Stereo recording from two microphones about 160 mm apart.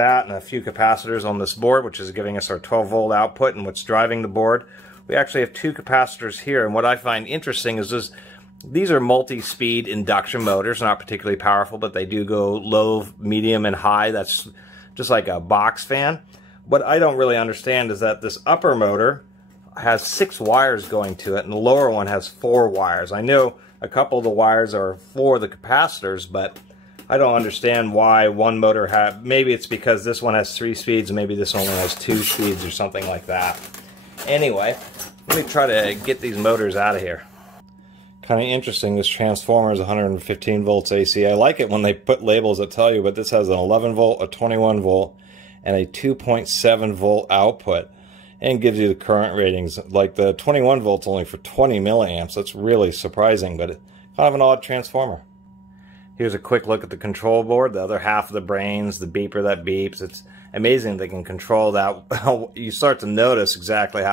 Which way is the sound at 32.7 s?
50° left (ahead or behind).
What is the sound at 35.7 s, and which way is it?
Speech, 5° left (ahead or behind).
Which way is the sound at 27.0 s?
45° left (ahead or behind).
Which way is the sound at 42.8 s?
50° right (ahead or behind).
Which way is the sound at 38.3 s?
40° right (ahead or behind).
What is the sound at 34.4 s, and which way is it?
Speech, 40° left (ahead or behind).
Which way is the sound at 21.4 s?
25° left (ahead or behind).